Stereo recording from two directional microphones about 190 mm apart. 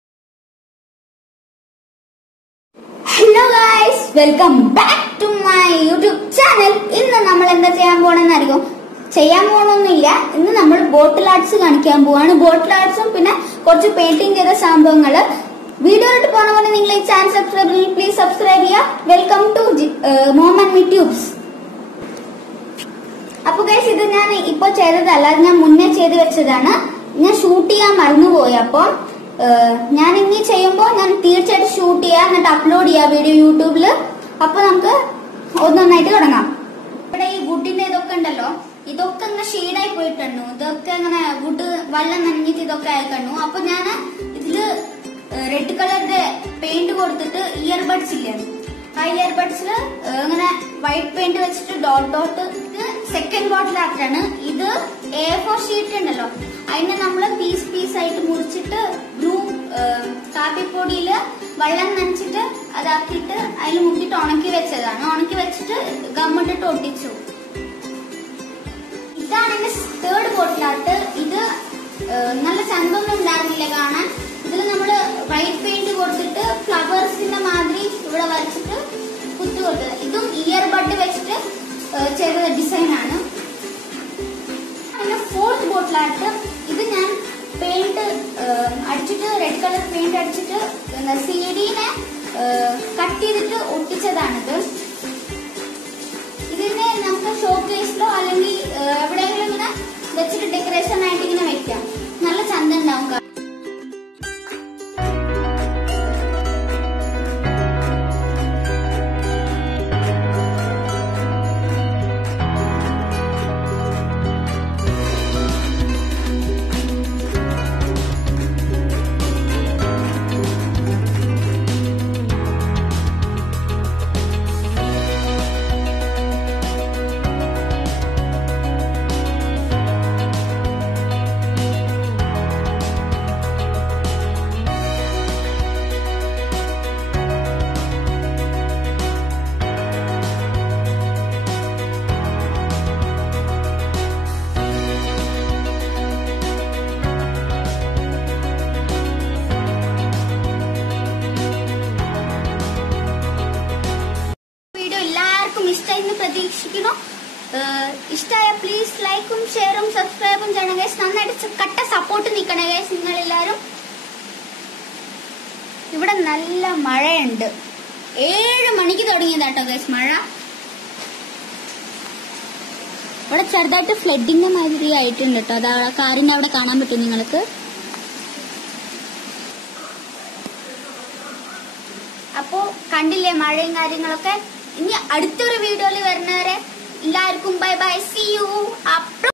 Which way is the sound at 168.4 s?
25° left (ahead or behind).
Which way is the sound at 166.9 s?
10° left (ahead or behind).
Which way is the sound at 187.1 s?
Centre (ahead or behind).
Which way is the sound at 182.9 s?
Centre (ahead or behind).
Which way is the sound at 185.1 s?
Centre (ahead or behind).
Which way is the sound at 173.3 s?
25° left (ahead or behind).